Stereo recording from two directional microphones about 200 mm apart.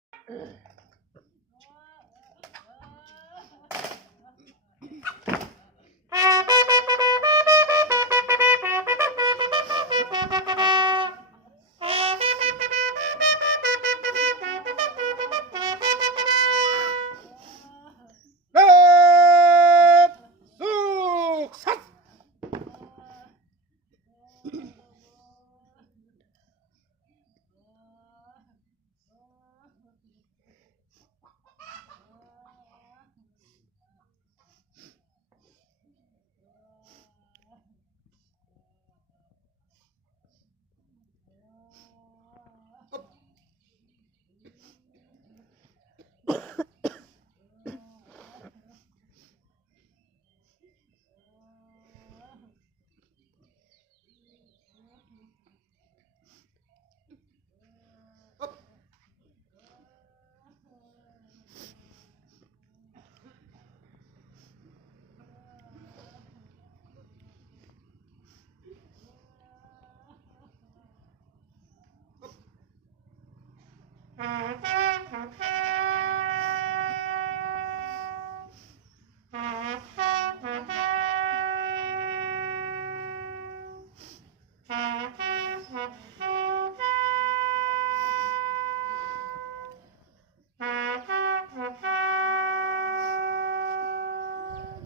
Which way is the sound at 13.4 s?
70° right (ahead or behind).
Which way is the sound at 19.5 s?
10° right (ahead or behind).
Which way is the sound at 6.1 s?
15° right (ahead or behind).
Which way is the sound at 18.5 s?
15° right (ahead or behind).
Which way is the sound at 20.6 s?
10° right (ahead or behind).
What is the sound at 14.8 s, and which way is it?
Trumpet, 20° right (ahead or behind).